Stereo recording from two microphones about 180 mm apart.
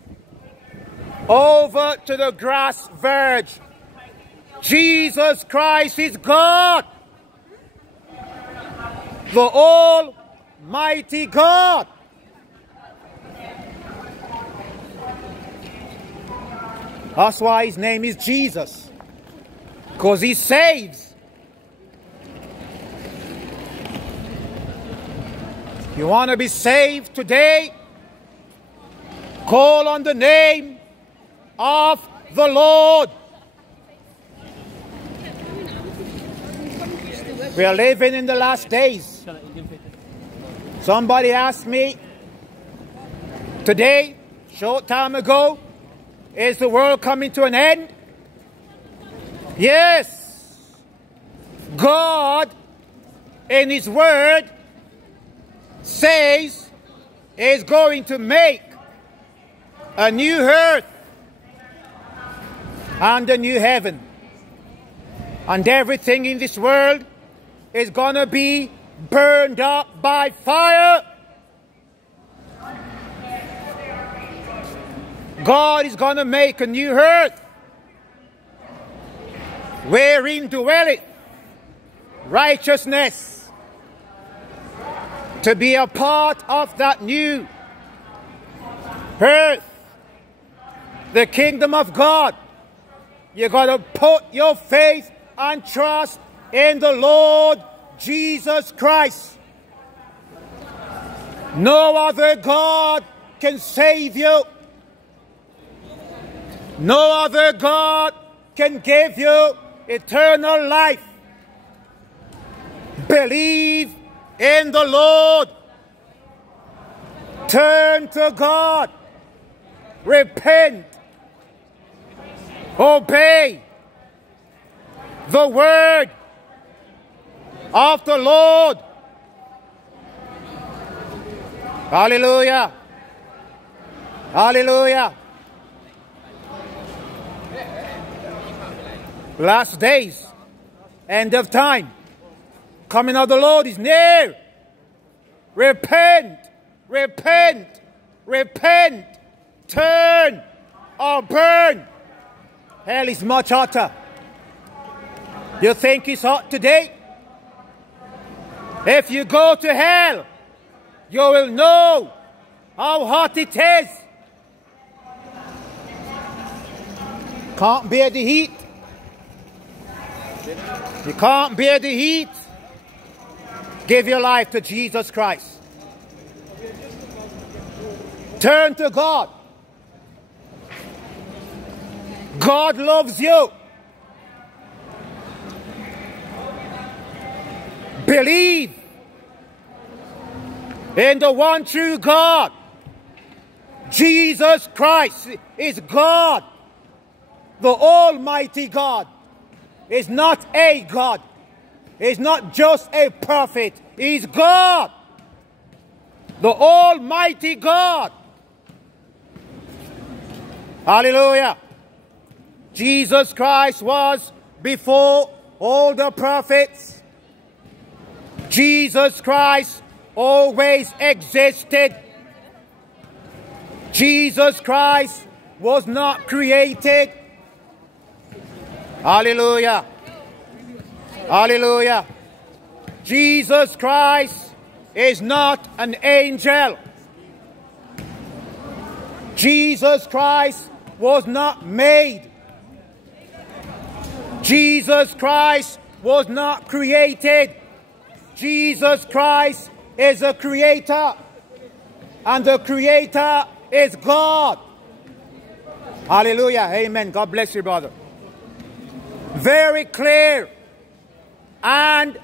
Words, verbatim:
Over to the grass verge. Jesus Christ is God. The Almighty God. That's why his name is Jesus. Because he saves. You want to be saved today? Call on the name of the Lord. We are living in the last days. Somebody asked me today, short time ago, is the world coming to an end? Yes. God in his word says is going to make a new earth and a new heaven. And everything in this world is going to be burned up by fire. God is going to make a new earth wherein dwelleth righteousness. To be a part of that new earth, the kingdom of God, you got to put your faith and trust in the Lord Jesus Christ. No other God can save you. No other God can give you eternal life. Believe in the Lord. Turn to God. Repent. Obey the word of the Lord. Hallelujah. Hallelujah. Last days, end of time. Coming of the Lord is near. Repent, repent, repent, turn or burn. Hell is much hotter. You think it's hot today? If you go to hell, you will know how hot it is. Can't bear the heat. You can't bear the heat. Give your life to Jesus Christ. Turn to God. God loves you. Believe in the one true God. Jesus Christ is God. The Almighty God is not a God. He's not just a prophet. He's God. The Almighty God. Hallelujah. Jesus Christ was before all the prophets. Jesus Christ always existed. Jesus Christ was not created. Hallelujah. Hallelujah. Jesus Christ is not an angel. Jesus Christ was not made. Jesus Christ was not created. Jesus Christ is a creator. And the creator is God. Hallelujah. Amen. God bless you, brother. Very clear and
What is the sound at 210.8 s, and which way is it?
A man's voice, 10° right (ahead or behind).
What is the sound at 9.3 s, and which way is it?
A man's voice, 10° right (ahead or behind).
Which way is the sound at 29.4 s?
5° right (ahead or behind).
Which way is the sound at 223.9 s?
10° right (ahead or behind).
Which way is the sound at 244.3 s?
10° right (ahead or behind).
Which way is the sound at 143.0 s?
10° right (ahead or behind).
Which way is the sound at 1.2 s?
15° right (ahead or behind).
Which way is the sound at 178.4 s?
10° right (ahead or behind).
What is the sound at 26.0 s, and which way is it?
A man's voice, 10° right (ahead or behind).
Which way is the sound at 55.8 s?
Centre (ahead or behind).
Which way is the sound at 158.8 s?
10° right (ahead or behind).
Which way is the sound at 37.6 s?
10° right (ahead or behind).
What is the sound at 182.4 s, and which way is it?
Speech, 10° right (ahead or behind).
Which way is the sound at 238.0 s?
55° right (ahead or behind).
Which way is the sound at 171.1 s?
10° right (ahead or behind).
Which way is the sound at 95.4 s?
10° right (ahead or behind).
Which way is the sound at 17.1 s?
10° right (ahead or behind).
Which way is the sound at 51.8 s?
10° right (ahead or behind).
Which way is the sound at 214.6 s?
10° right (ahead or behind).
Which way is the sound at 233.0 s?
10° right (ahead or behind).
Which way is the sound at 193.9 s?
10° right (ahead or behind).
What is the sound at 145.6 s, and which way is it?
A man's voice, 10° right (ahead or behind).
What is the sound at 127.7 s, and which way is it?
A man's voice, 5° right (ahead or behind).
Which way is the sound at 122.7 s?
10° right (ahead or behind).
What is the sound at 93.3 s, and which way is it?
A man's voice, 10° right (ahead or behind).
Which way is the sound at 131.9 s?
10° right (ahead or behind).